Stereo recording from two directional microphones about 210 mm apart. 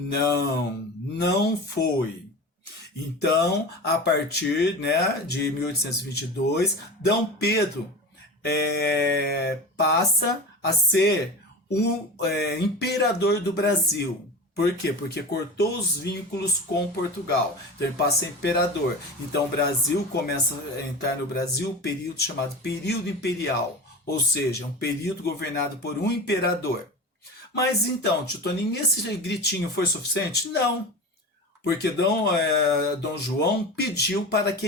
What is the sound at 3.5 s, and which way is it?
Speech, 50° left (ahead or behind).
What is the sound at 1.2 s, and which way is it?
Speech, 50° left (ahead or behind).